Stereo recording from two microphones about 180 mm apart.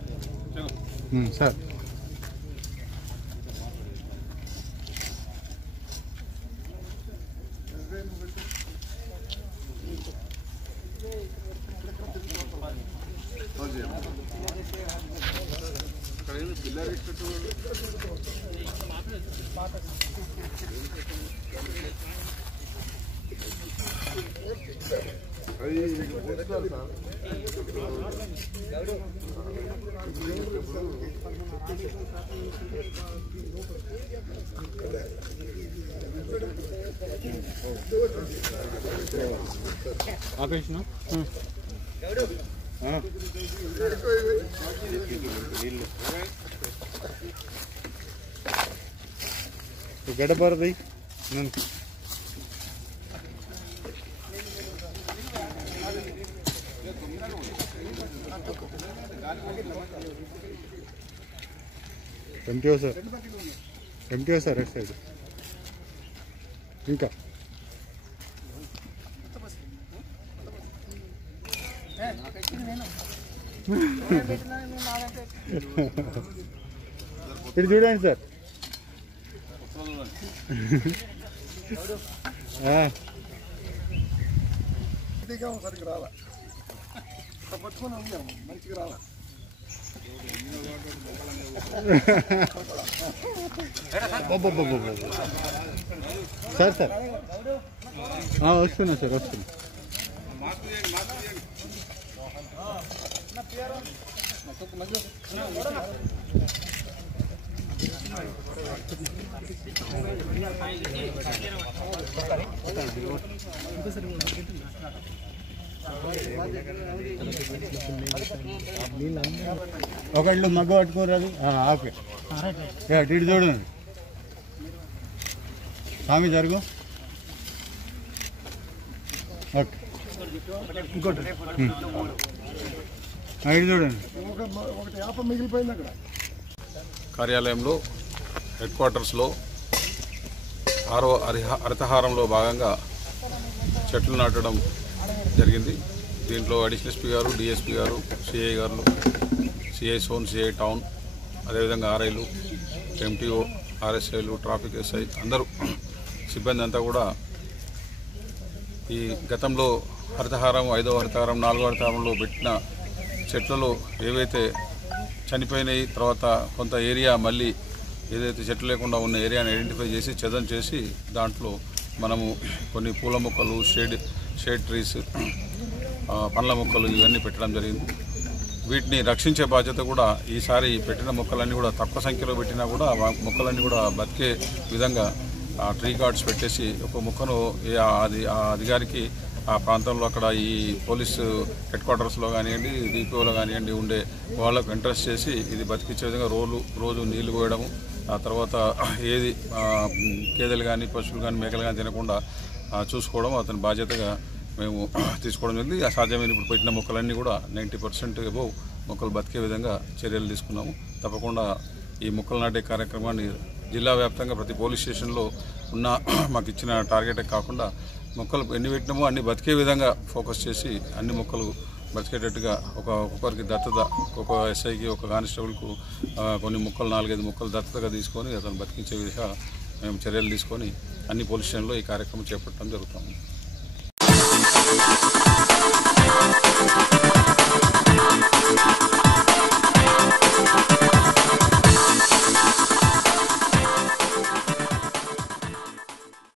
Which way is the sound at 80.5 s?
60° right (ahead or behind).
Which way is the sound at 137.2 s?
Centre (ahead or behind).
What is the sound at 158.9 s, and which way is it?
Speech, centre (ahead or behind).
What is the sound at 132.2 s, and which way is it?
Speech, 60° right (ahead or behind).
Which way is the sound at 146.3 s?
Centre (ahead or behind).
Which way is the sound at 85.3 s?
Centre (ahead or behind).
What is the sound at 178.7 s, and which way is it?
Speech, centre (ahead or behind).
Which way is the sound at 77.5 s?
50° right (ahead or behind).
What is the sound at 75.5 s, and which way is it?
Speech, 55° right (ahead or behind).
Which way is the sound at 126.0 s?
45° right (ahead or behind).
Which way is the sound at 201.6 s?
Centre (ahead or behind).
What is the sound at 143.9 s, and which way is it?
Speech, centre (ahead or behind).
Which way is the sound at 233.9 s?
Centre (ahead or behind).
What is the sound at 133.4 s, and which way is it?
Speech, 50° right (ahead or behind).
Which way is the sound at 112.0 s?
25° right (ahead or behind).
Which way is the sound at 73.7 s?
45° right (ahead or behind).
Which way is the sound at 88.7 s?
Centre (ahead or behind).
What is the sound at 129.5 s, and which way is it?
Speech, 50° right (ahead or behind).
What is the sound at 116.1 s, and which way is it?
Speech, 40° right (ahead or behind).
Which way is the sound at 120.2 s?
45° right (ahead or behind).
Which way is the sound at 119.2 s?
65° right (ahead or behind).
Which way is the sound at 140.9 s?
Centre (ahead or behind).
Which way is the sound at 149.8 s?
Centre (ahead or behind).